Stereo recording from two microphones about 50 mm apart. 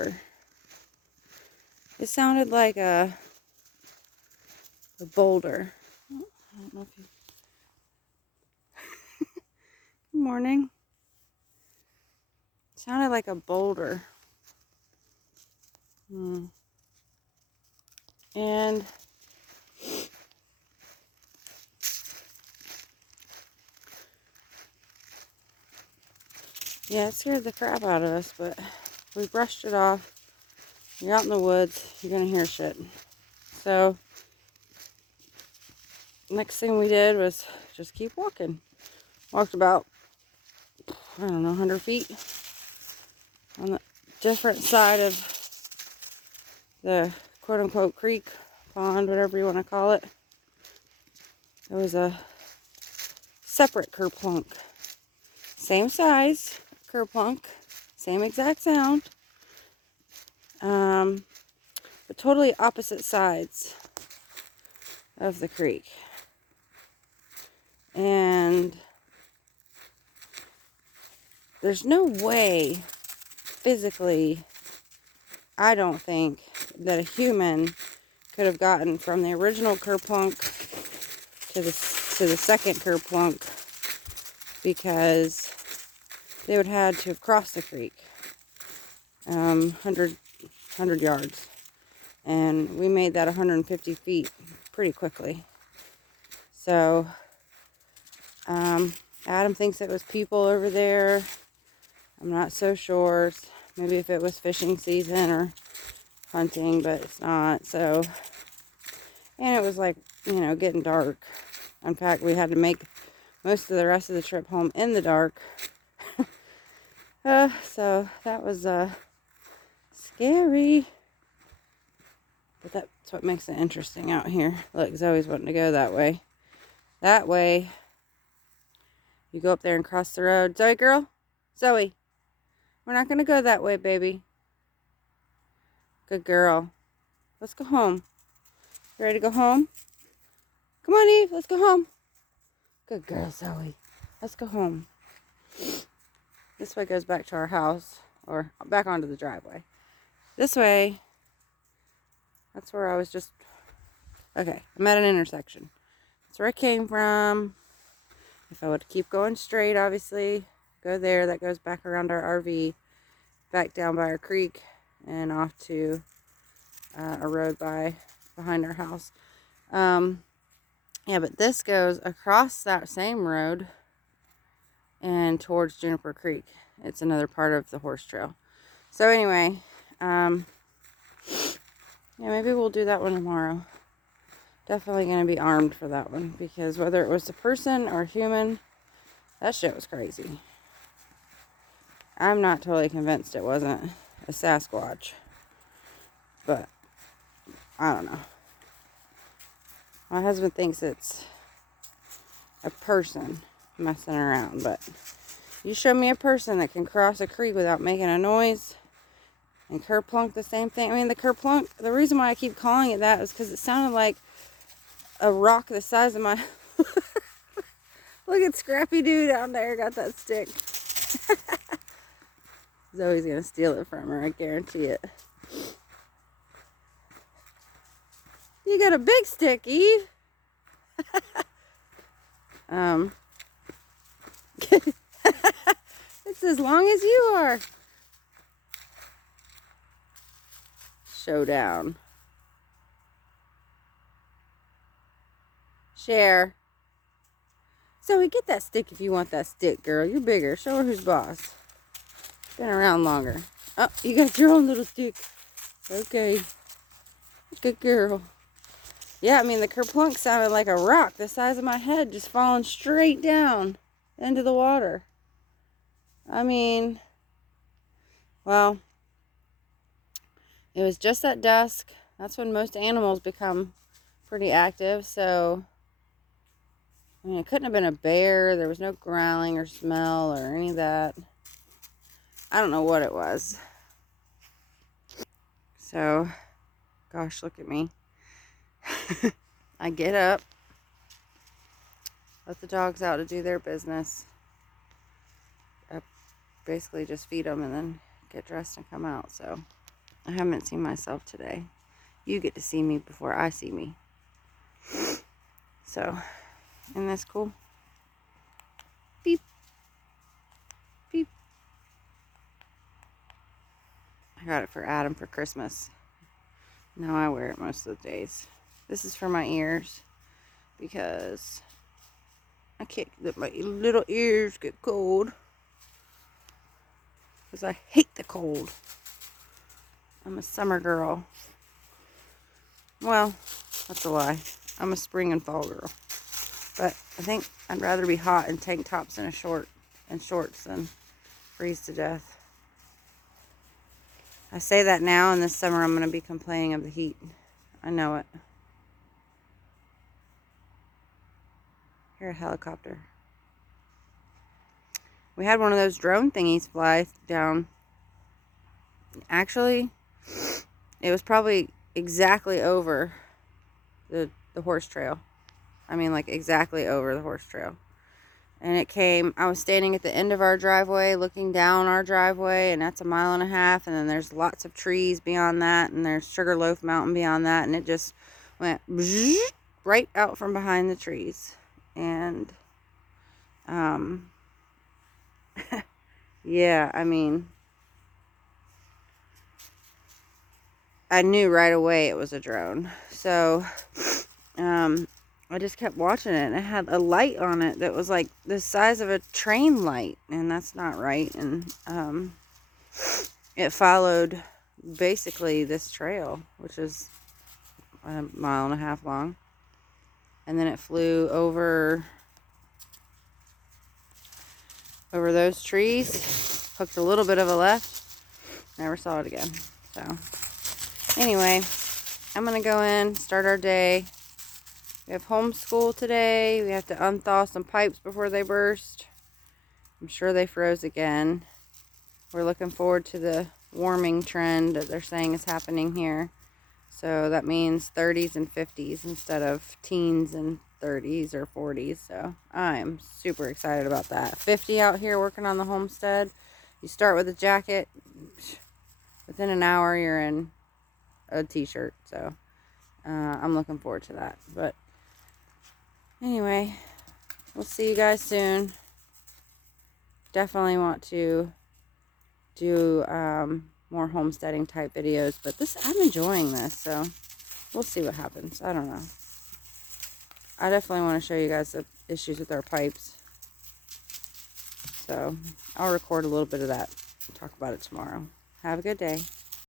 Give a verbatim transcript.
It sounded like a, a boulder. Oh, I don't know if you... Good morning. It sounded like a boulder. Hmm. And yeah, it scared the crap out of us, but we brushed it off. You're out in the woods, you're gonna hear shit. So next thing we did was just keep walking. Walked about, I don't know, one hundred feet on the different side of the quote-unquote creek, pond, whatever you want to call it. There was a separate kerplunk. Same size kerplunk, same exact sound, um, but totally opposite sides of the creek. And there's no way physically, I don't think, that a human could have gotten from the original kerplunk to the to the second kerplunk, because they would have had to have crossed the creek um, one hundred, one hundred yards, and we made that one hundred fifty feet pretty quickly. So um, Adam thinks it was people over there. I'm not so sure. Maybe if it was fishing season or hunting, but it's not. So, and it was like, you know, getting dark. In fact, we had to make most of the rest of the trip home in the dark. uh, so that was uh, scary. But that's what makes it interesting out here. Look, Zoe's wanting to go that way. That way, you go up there and cross the road. Zoe, girl? Zoe, we're not going to go that way, baby. Good girl. Let's go home. You ready to go home? Come on, Eve. Let's go home. Good girl, Zoe. Let's go home. This way goes back to our house, or back onto the driveway. This way, that's where I was just... Okay, I'm at an intersection. That's where I came from. If I would keep going straight, obviously, go there. That goes back around our R V, back down by our creek, and off to uh, a road by behind our house. Um, yeah, but this goes across that same road and towards Juniper Creek. It's another part of the horse trail. So anyway, um, yeah, maybe we'll do that one tomorrow. Definitely going to be armed for that one, because whether it was a person or human, that shit was crazy. I'm not totally convinced it wasn't a Sasquatch, but I don't know. My husband thinks it's a person messing around, but you show me a person that can cross a creek without making a noise, and kerplunk the same thing. I mean, the kerplunk, the reason why I keep calling it that is because it sounded like a rock the size of my... Look at Scrappy Doo down there, got that stick. Zoe's gonna steal it from her, I guarantee it. You got a big stick, Eve. um, it's as long as you are. Showdown. Share. Zoe, get that stick if you want that stick, girl. You're bigger. Show her who's boss. Been around longer. Oh, you got your own little stick. Okay. Good girl. Yeah, I mean, the kerplunk sounded like a rock the size of my head just falling straight down into the water. I mean, well, it was just at dusk. That's when most animals become pretty active, so I mean, it couldn't have been a bear. There was no growling or smell or any of that. I don't know what it was. So, gosh, look at me. I get up, let the dogs out to do their business. I basically just feed them and then get dressed and come out. So, I haven't seen myself today. You get to see me before I see me. So, isn't this cool? Beep. Beep. I got it for Adam for Christmas. Now I wear it most of the days. This is for my ears because I can't let my little ears get cold. Because I hate the cold. I'm a summer girl. Well, that's a lie. I'm a spring and fall girl. But I think I'd rather be hot in tank tops and a short and shorts than freeze to death. I say that now, and this summer I'm going to be complaining of the heat. I know it. Hear a helicopter. We had one of those drone thingies fly down. Actually, it was probably exactly over the, the horse trail. I mean, like, exactly over the horse trail. And it came, I was standing at the end of our driveway, looking down our driveway, and that's a mile and a half, and then there's lots of trees beyond that, and there's Sugarloaf Mountain beyond that, and it just went right out from behind the trees. And, um, yeah, I mean, I knew right away it was a drone. So, um... I just kept watching it, and it had a light on it that was like the size of a train light, and that's not right. And um, it followed basically this trail, which is a mile and a half long, and then it flew over over those trees, hooked a little bit of a left, never saw it again. So anyway, I'm gonna go in, start our day. We have homeschool today. We have to unthaw some pipes before they burst. I'm sure they froze again. We're looking forward to the warming trend that they're saying is happening here. So that means thirties and fifties instead of teens and thirties or forties. So I'm super excited about that. fifty out here working on the homestead. You start with a jacket. Within an hour, you're in a t-shirt. So uh, I'm looking forward to that. But anyway, we'll see you guys soon. Definitely want to do um, more homesteading type videos, but this, I'm enjoying this, so we'll see what happens. I don't know. I definitely want to show you guys the issues with our pipes. So I'll record a little bit of that and talk about it tomorrow. Have a good day.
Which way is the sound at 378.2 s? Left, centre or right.
Left.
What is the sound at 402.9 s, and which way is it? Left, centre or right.
Sneeze, left.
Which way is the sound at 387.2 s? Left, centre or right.
Centre.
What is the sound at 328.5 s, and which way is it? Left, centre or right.
Speech, right.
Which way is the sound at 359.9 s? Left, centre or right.
Left.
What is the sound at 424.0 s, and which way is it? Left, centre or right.
Crumpling, centre.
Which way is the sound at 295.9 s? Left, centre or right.
Left.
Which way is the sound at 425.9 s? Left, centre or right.
Centre.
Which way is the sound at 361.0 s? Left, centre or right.
Left.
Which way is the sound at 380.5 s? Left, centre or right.
Left.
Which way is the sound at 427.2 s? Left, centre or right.
Left.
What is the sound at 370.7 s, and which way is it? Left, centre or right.
Speech, left.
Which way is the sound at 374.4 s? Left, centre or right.
Left.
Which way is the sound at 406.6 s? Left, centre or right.
Left.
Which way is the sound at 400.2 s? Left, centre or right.
Left.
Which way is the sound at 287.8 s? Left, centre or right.
Centre.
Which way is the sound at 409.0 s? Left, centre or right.
Centre.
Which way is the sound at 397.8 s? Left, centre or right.
Left.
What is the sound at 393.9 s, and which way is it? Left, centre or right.
Sneeze, left.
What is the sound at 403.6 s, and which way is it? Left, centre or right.
Speech, left.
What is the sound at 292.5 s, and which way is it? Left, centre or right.
Speech, left.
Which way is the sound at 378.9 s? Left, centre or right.
Left.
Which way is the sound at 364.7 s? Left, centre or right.
Left.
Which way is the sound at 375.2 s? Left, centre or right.
Left.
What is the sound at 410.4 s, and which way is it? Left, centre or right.
Speech, left.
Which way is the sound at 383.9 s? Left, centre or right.
Centre.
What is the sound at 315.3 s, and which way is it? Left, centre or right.
Speech, left.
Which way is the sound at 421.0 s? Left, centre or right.
Left.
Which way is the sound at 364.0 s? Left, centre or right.
Left.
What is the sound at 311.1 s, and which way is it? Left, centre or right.
Speech, centre.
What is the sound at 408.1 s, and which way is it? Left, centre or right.
Speech, left.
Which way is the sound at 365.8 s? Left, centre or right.
Left.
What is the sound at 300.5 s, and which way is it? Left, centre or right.
Speech, centre.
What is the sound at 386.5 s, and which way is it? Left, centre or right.
Speech, left.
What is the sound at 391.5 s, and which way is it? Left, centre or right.
Speech, centre.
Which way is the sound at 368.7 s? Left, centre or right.
Left.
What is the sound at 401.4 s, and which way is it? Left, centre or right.
Speech, left.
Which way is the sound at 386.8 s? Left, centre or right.
Left.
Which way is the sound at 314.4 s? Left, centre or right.
Centre.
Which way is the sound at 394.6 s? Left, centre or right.
Left.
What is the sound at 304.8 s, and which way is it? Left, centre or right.
Sneeze, left.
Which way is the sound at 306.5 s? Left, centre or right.
Centre.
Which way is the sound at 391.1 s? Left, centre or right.
Left.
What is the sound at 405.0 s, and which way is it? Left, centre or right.
Speech, left.